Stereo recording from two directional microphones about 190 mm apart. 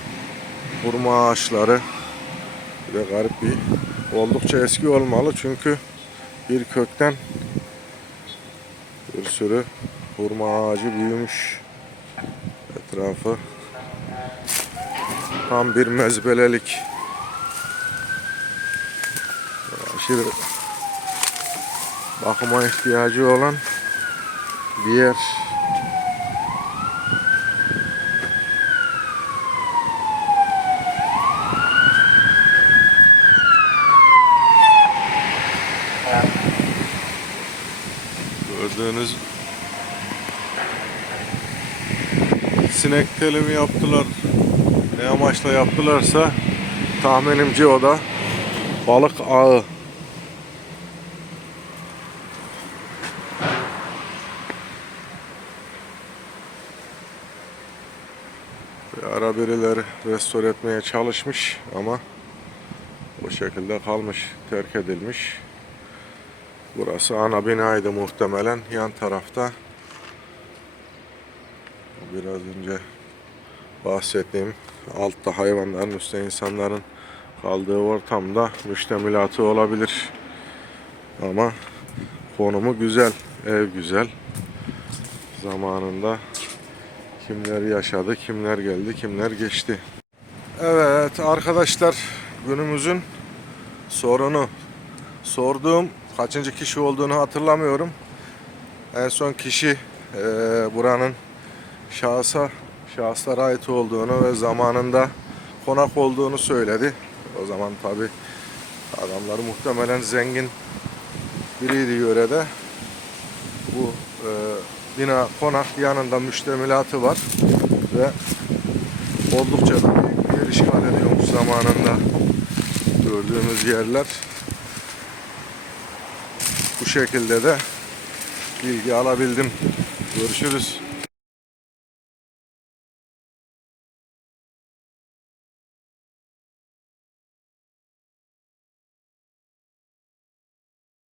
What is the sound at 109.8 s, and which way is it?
Speech, centre (ahead or behind).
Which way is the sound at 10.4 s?
25° left (ahead or behind).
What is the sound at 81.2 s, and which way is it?
Speech, 5° right (ahead or behind).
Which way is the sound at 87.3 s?
15° right (ahead or behind).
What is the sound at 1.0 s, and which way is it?
Speech, centre (ahead or behind).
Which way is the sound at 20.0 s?
5° right (ahead or behind).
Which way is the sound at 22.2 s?
10° left (ahead or behind).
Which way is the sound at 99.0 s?
5° left (ahead or behind).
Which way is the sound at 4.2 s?
5° left (ahead or behind).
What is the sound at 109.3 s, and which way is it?
Speech, 15° left (ahead or behind).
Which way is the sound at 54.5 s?
5° right (ahead or behind).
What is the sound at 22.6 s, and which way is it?
Speech, 5° right (ahead or behind).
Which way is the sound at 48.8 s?
Centre (ahead or behind).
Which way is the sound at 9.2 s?
5° left (ahead or behind).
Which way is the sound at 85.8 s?
5° right (ahead or behind).